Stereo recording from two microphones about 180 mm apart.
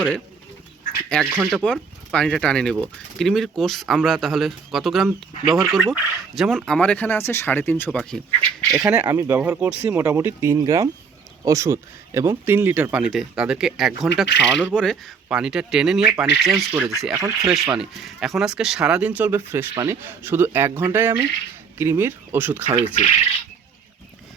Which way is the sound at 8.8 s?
15° right (ahead or behind).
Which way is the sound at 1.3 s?
5° right (ahead or behind).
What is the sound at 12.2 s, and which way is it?
Speech, 15° right (ahead or behind).